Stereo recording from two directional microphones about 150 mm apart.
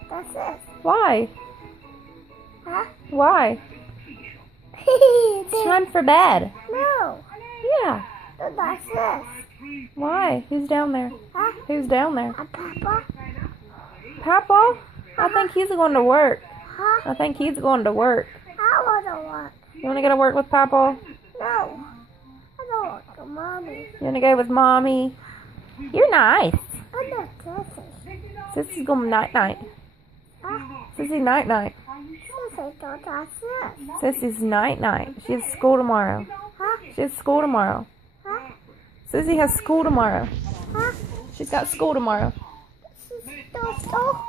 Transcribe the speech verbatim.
That's it. Why? Huh? Why? It's time for bed. No. Yeah. That's it. Why? Who's down there? Huh? Who's down there? A Papa. Papa? Uh-huh. I think he's going to work. Huh? I think he's going to work. I want to work. You want to go to work with Papa? No. I don't want to go with Mommy. You want to go with Mommy? You're nice. I'm not Sissy. Sissy's going night-night. Huh? Sissy night-night. Sissy don't touch this. Sissy's night-night. She has school tomorrow. Huh? She has school tomorrow. Huh? Sissy has school tomorrow. Huh? She's got school tomorrow. She's still school?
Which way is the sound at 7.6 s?
30° left (ahead or behind).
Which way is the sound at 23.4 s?
35° left (ahead or behind).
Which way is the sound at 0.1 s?
40° left (ahead or behind).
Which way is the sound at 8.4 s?
40° left (ahead or behind).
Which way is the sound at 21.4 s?
35° left (ahead or behind).